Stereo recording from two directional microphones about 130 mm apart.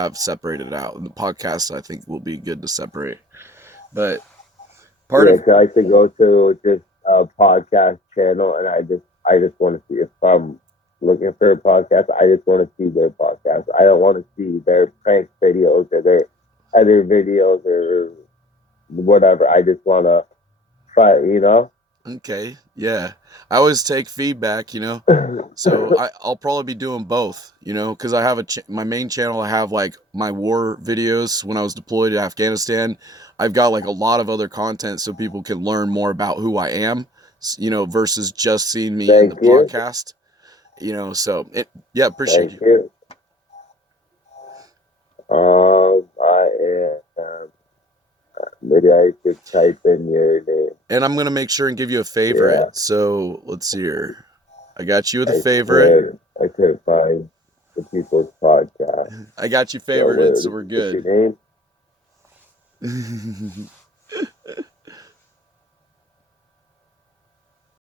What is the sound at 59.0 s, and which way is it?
Speech, 25° right (ahead or behind).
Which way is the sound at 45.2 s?
60° left (ahead or behind).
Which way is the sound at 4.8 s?
20° right (ahead or behind).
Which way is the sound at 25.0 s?
65° left (ahead or behind).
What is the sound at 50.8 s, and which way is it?
Speech, 30° right (ahead or behind).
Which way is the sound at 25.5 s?
30° right (ahead or behind).